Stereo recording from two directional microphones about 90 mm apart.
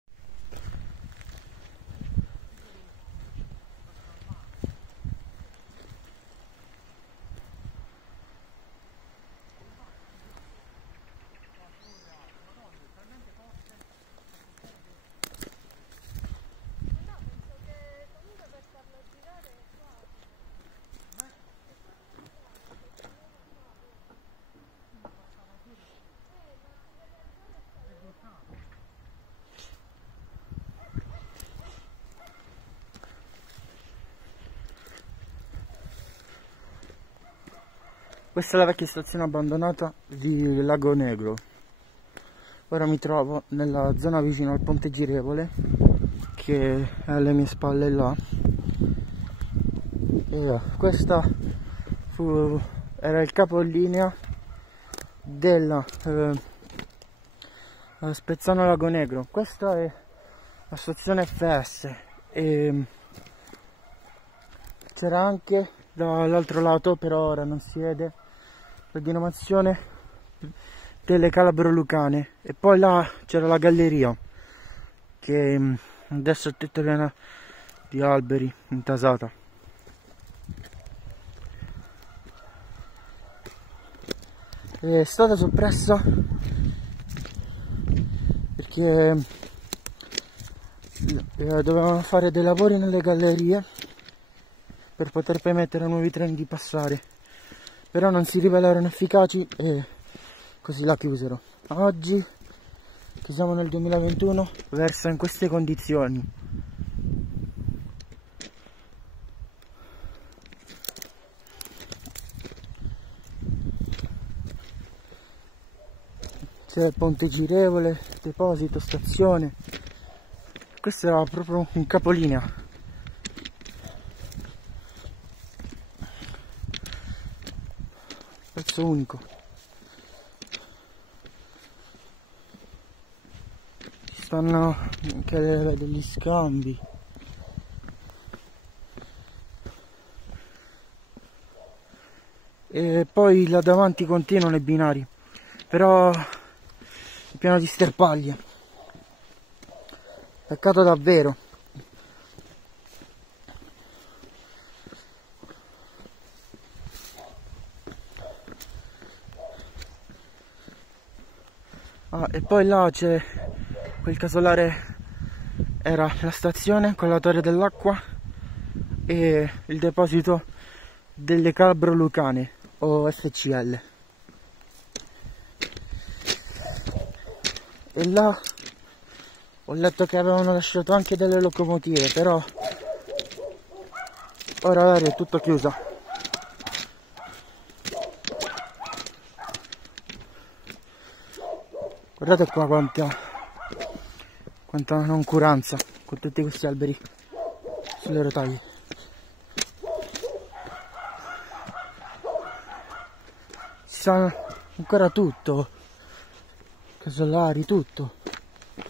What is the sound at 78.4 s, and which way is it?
Speech, 25° left (ahead or behind).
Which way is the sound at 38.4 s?
25° left (ahead or behind).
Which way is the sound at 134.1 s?
35° left (ahead or behind).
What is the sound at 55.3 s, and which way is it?
Speech, 40° left (ahead or behind).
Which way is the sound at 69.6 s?
30° left (ahead or behind).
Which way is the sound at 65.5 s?
50° left (ahead or behind).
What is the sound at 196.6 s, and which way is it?
Speech, 50° left (ahead or behind).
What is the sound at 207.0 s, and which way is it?
Speech, 50° left (ahead or behind).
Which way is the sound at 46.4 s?
15° left (ahead or behind).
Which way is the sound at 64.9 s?
35° left (ahead or behind).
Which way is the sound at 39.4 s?
45° left (ahead or behind).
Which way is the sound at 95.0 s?
40° left (ahead or behind).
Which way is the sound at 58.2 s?
35° left (ahead or behind).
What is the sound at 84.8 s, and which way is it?
Speech, 45° left (ahead or behind).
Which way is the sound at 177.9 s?
55° left (ahead or behind).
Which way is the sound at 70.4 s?
45° left (ahead or behind).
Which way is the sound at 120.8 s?
30° left (ahead or behind).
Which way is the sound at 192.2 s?
50° left (ahead or behind).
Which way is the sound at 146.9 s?
35° left (ahead or behind).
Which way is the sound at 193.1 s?
35° left (ahead or behind).